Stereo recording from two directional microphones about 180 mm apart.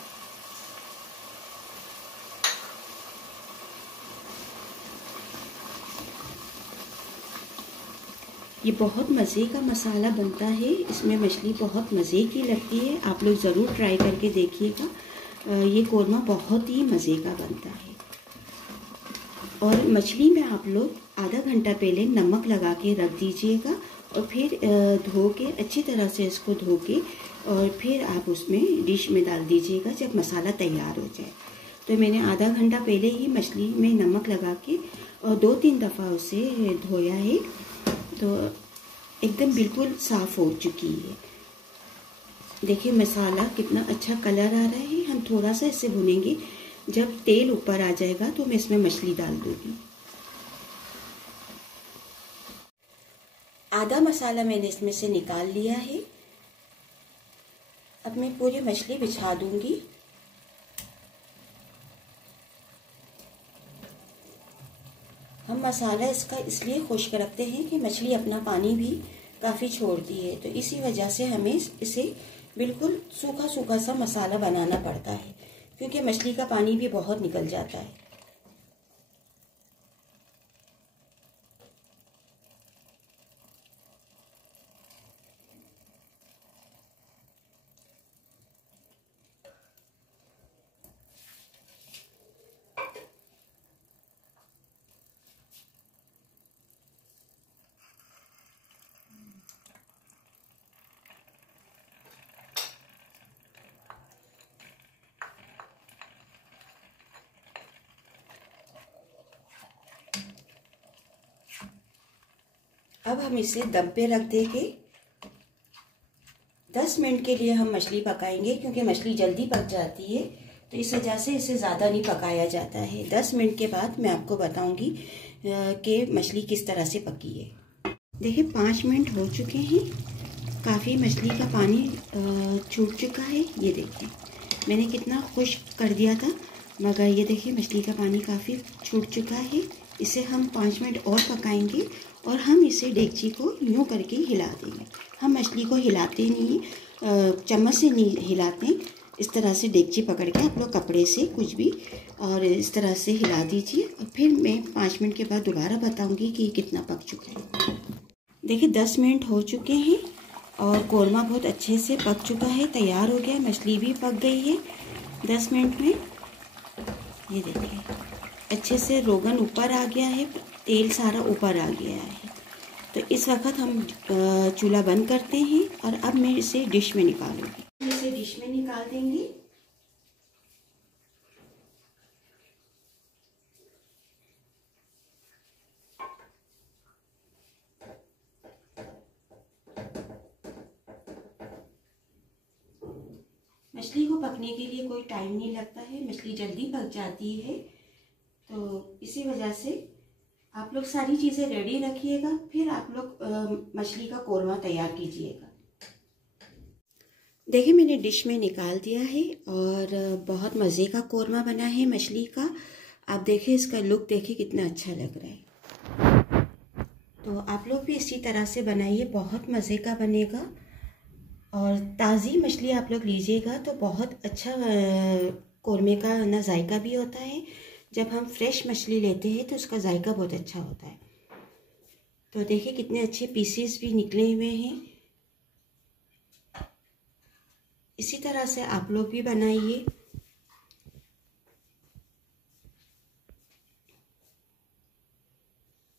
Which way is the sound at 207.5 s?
40° left (ahead or behind).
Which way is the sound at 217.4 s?
65° left (ahead or behind).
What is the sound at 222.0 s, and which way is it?
A woman's voice, 60° left (ahead or behind).